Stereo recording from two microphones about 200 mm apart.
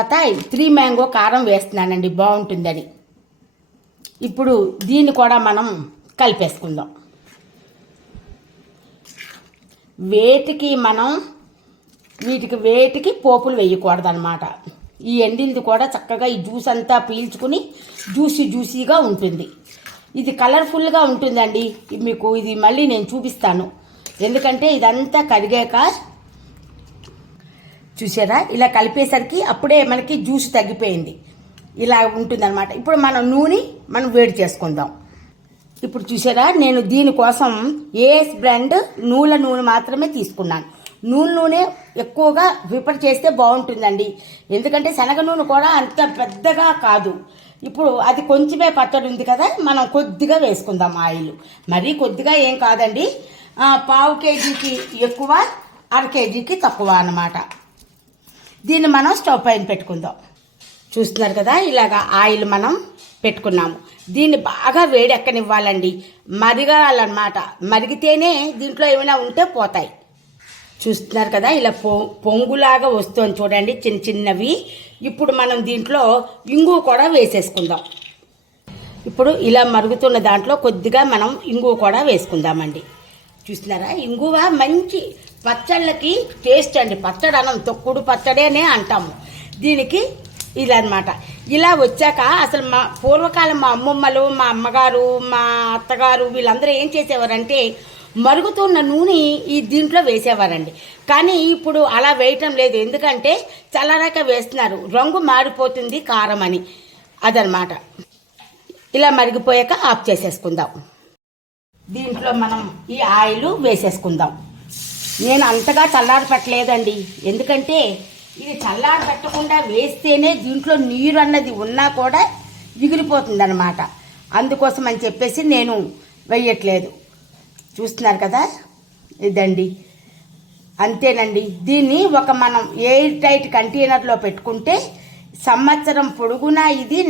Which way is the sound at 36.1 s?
20° right (ahead or behind).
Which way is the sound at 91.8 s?
25° right (ahead or behind).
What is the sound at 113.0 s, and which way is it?
A woman's voice, 35° right (ahead or behind).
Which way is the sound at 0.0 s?
20° right (ahead or behind).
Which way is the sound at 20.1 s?
30° right (ahead or behind).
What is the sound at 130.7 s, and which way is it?
A woman's voice, 15° right (ahead or behind).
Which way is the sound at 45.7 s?
30° right (ahead or behind).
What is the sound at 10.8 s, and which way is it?
A woman's voice, 20° right (ahead or behind).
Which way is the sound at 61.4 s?
25° right (ahead or behind).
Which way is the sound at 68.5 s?
20° right (ahead or behind).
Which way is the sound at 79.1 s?
25° right (ahead or behind).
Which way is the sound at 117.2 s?
30° right (ahead or behind).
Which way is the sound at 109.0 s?
20° right (ahead or behind).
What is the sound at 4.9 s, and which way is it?
A woman's voice, 30° right (ahead or behind).